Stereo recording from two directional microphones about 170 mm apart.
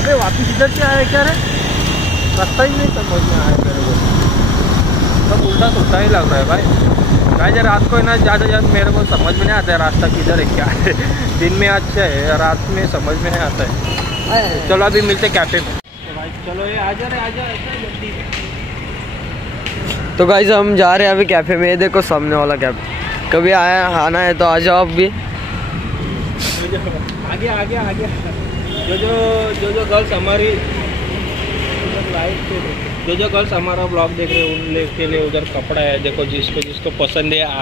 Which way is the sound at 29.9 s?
35° right (ahead or behind).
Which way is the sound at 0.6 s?
10° right (ahead or behind).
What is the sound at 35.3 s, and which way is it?
Speech, 90° right.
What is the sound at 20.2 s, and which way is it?
Speech, 25° right (ahead or behind).